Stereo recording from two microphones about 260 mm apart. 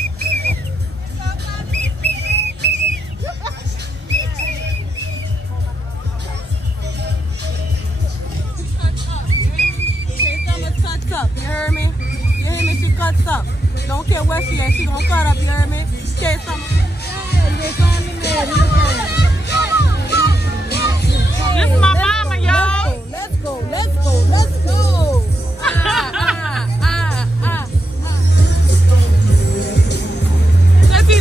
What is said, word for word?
Up, you heard me? You hear me? She cuts up. Don't care where she is. She gonna cut up, you heard me? Say something. This is my mama, y'all. Let's go, let's go, let's go. Ah, ah, ah, ah, ah.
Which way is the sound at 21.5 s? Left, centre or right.
Centre.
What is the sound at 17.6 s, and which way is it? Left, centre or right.
Music, left.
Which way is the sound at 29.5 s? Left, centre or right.
Left.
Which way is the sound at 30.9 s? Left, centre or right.
Centre.